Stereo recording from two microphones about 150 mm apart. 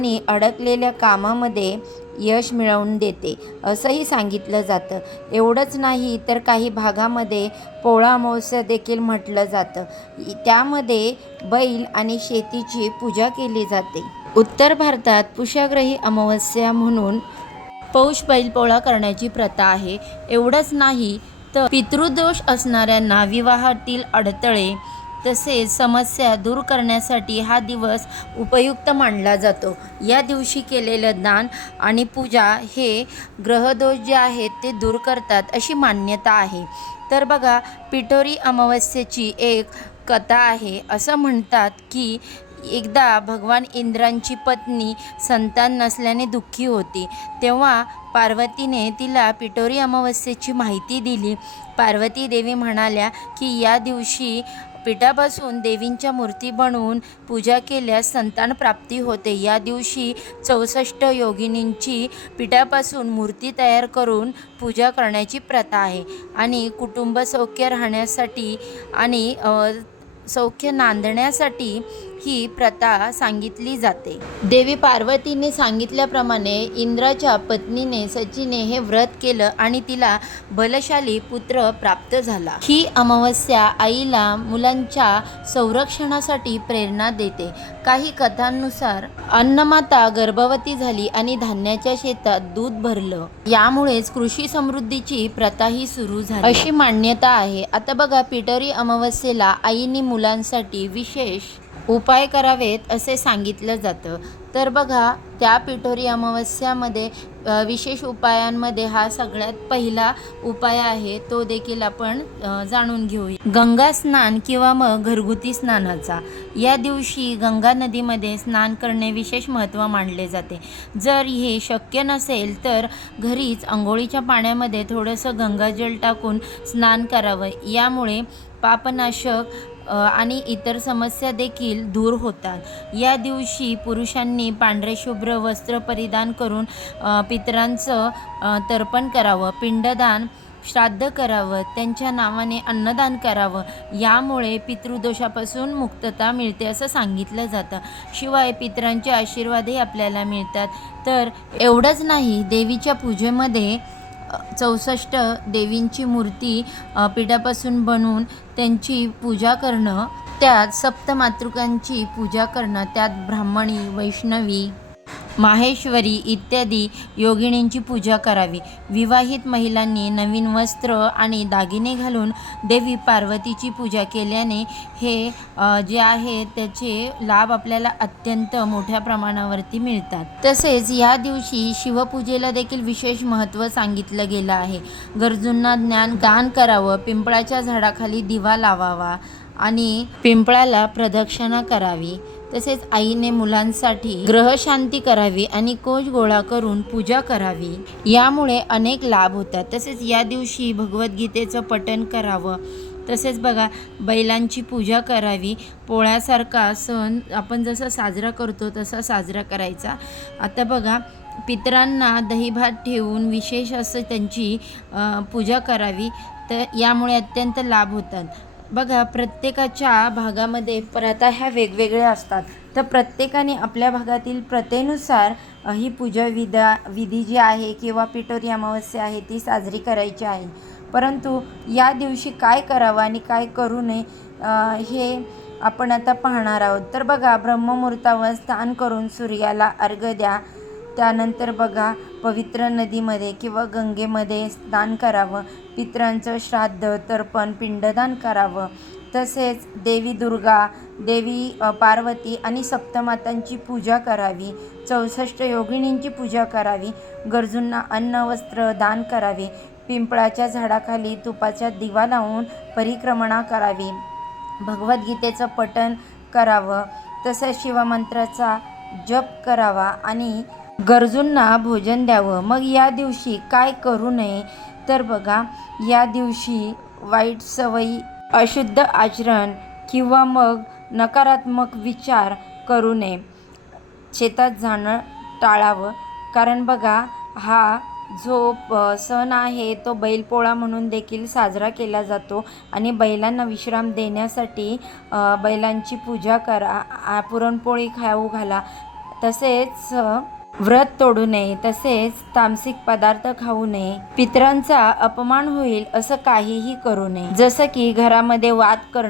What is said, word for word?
आणि अडकलेल्या कामामध्ये यश मिळवून देते असंही सांगितलं जातं. एवढंच नाही तर काही भागामध्ये पोळा अमावस्या देखील म्हटलं जातं. त्यामध्ये बैल आणि शेतीची पूजा केली जाते. उत्तर भारतात पुष्यग्रही अमावस्या म्हणून पौष बैलपोळा करण्याची प्रथा आहे. एवढंच नाही तर पितृदोष असणाऱ्यांना विवाहातील अडथळे तसेच समस्या दूर करण्यासाठी हा दिवस उपयुक्त मानला जातो. या दिवशी केलेलं दान आणि पूजा हे ग्रहदोष जे आहेत ते दूर करतात अशी मान्यता आहे. तर बघा, पिठोरी अमावस्येची एक कथा आहे. असं म्हणतात की एकदा भगवान इंद्रांची पत्नी संतान नसल्याने दुःखी होती. तेव्हा पार्वतीने तिला पिठोरी अमावस्येची माहिती दिली. पार्वती देवी म्हणाल्या की या दिवशी पिठापासून देवींच्या मूर्ती बनवून पूजा केल्यास संतान प्राप्ती होते. या दिवशी चौसष्ट योगिनींची पिठापासून मूर्ती तयार करून पूजा करण्याची प्रथा आहे. आणि कुटुंब सौख्य राहण्यासाठी आणि सौख्य नांदण्यासाठी ही प्रथा सांगितली जाते. देवी पार्वतीने सांगितल्याप्रमाणे इंद्राच्या पत्नीने सचीने हे व्रत केलं आणि तिला बलशाली पुत्र प्राप्त झाला. ही अमावस्या आईला मुलांच्या संरक्षणासाठी प्रेरणा देते. काही कथांनुसार अन्नमाता गर्भवती झाली आणि धान्याच्या शेतात दूध भरलं. यामुळेच कृषी समृद्धीची प्रथाही सुरू झाली अशी मान्यता आहे. आता बघा, पिठोरी अमावस्येला आईने मुलांसाठी विशेष उपाय करावेत असे सांगितलं जातं. तर बघा, त्या पिठोरी अमावस्यामध्ये विशेष उपायांमध्ये हा सगळ्यात पहिला उपाय आहे. तो देखील आपण जाणून घेऊया. गंगा स्नान किंवा मग घरगुती स्नानाचा. या दिवशी गंगा नदीमध्ये स्नान करणे विशेष महत्त्व मानले जाते. जर हे शक्य नसेल तर घरीच अंघोळीच्या पाण्यामध्ये थोडंसं गंगाजल टाकून स्नान करावं. यामुळे पापनाशक आणि इतर समस्या देखील दूर होतात. या दिवशी पुरुषांनी पांढरे शुभ्र वस्त्र परिधान करून पितरांचं तर्पण करावं, पिंडदान श्राद्ध करावं, त्यांच्या नावाने अन्नदान करावं. यामुळे पितृदोषापासून मुक्तता मिळते असं सांगितलं जातं. शिवाय पितरांचे आशीर्वादही आपल्याला मिळतात. तर एवढंच नाही, देवीच्या पूजेमध्ये चौसष्ट देवींची मूर्ती पिठापासून बनवून त्यांची पूजा करणं, त्यात सप्तमातृकांची पूजा करणं, त्यात ब्राह्मणी, वैष्णवी माहेश्वरी इत्यादी योगिनींची पूजा करावी. विवाहित महिलांनी नवीन वस्त्र आणि दागिने घालून देवी पार्वतीची पूजा केल्याने हे जे आहे त्याचे लाभ आपल्याला अत्यंत मोठ्या प्रमाणावरती मिळतात. तसेच या दिवशी शिवपूजेला देखील विशेष महत्त्व सांगितलं गेलं आहे. गरजूंना ज्ञान दान करावं, पिंपळाच्या झाडाखाली दिवा लावावा आणि पिंपळाला प्रदक्षिणा करावी. तसेच आईने मुलांसाठी ग्रहशांती करावी आणि कोश गोळा करून पूजा करावी. यामुळे अनेक लाभ होतात. तसेच या दिवशी भगवद्गीतेचं पठण करावं. तसेच बघा, बैलांची पूजा करावी. पोळ्यासारखा सण आपण जसं साजरा करतो तसा साजरा करायचा. आता बघा, पितरांना दहीभात ठेवून विशेष असं त्यांची पूजा करावी. तर यामुळे अत्यंत लाभ होतात. बघा, प्रत्येकाच्या भागामध्ये प्रथा ह्या वेगवेगळ्या असतात. तर प्रत्येकाने आपल्या भागातील प्रथेनुसार ही पूजा विधा विधी जी आहे किंवा पिठोरी अमावस्या आहे ती साजरी करायची आहे. परंतु या दिवशी काय करावं आणि काय करू नये हे आपण आता पाहणार आहोत. तर बघा, ब्रह्ममुहूर्तावर स्नान करून सूर्याला अर्घ्य द्या. त्यानंतर बघा, पवित्र नदीमध्ये किंवा गंगेमध्ये स्नान करावं. पितरांचं श्राद्ध, तर्पण, पिंडदान करावं. तसेच देवी दुर्गा, देवी पार्वती आणि सप्तमातांची पूजा करावी. चौसष्ट योगिनींची पूजा करावी. गरजूंना अन्न वस्त्र दान करावे. पिंपळाच्या झाडाखाली तुपाचा दिवा लावून परिक्रमणा करावी. भगवद्गीतेचं पठण करावं. तसंच शिवमंत्राचा जप करावा आणि गरजूंना भोजन द्यावं. मग या दिवशी काय करू नये, तर बघा, या दिवशी वाईट सवयी, अशुद्ध आचरण किंवा मग नकारात्मक विचार करू नये. शेतात जाणं टाळावं. कारण बघा, हा जो सण आहे तो बैलपोळा म्हणून देखील साजरा केला जातो आणि बैलांना विश्राम देण्यासाठी बैलांची पूजा करा, पुरणपोळी खाऊ घाला. तसेच व्रत तोडू नये. तसेच तामसिक पदार्थ खाऊ नये. पितरांचा अपमान होईल असं काहीही करू नये. जसं की घरामध्ये वाद करणं,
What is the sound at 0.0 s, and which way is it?
A woman's voice, 35° left (ahead or behind).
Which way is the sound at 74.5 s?
40° left (ahead or behind).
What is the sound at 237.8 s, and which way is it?
A woman's voice, 20° left (ahead or behind).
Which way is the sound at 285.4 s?
35° left (ahead or behind).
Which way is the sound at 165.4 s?
40° left (ahead or behind).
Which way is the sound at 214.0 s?
40° left (ahead or behind).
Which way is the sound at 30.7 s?
90° left.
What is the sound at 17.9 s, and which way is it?
A woman's voice, 40° left (ahead or behind).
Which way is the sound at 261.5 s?
20° left (ahead or behind).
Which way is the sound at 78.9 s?
60° left (ahead or behind).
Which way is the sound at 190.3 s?
40° left (ahead or behind).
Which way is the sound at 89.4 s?
35° left (ahead or behind).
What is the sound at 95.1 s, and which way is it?
A woman's voice, 35° left (ahead or behind).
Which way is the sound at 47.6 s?
90° left.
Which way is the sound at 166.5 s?
40° left (ahead or behind).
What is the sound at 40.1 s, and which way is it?
A woman's voice, 70° left (ahead or behind).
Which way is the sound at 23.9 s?
45° left (ahead or behind).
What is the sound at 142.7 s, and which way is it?
A woman's voice, 30° left (ahead or behind).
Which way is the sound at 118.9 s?
40° left (ahead or behind).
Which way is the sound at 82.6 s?
40° left (ahead or behind).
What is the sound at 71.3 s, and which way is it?
A woman's voice, 90° left.